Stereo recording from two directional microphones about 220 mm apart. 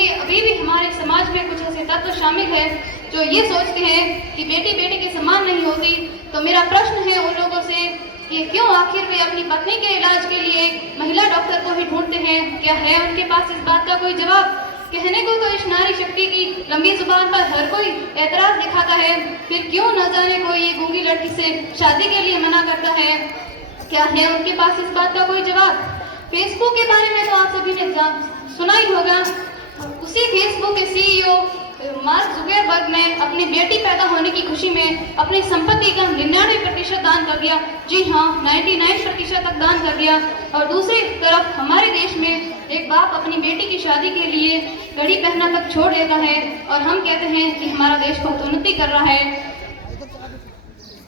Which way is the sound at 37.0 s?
20° left (ahead or behind).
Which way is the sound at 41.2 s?
20° left (ahead or behind).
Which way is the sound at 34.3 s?
20° left (ahead or behind).